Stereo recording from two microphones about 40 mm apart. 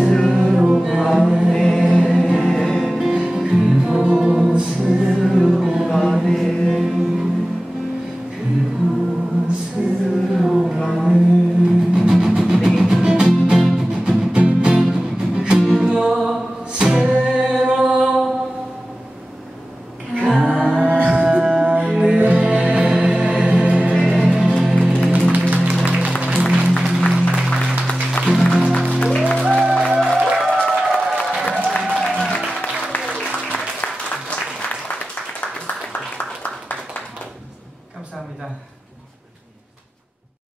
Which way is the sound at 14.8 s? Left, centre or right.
Centre.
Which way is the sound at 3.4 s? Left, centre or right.
Centre.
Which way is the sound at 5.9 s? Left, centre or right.
Centre.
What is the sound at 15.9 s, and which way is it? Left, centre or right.
Music, centre.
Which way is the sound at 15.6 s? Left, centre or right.
Centre.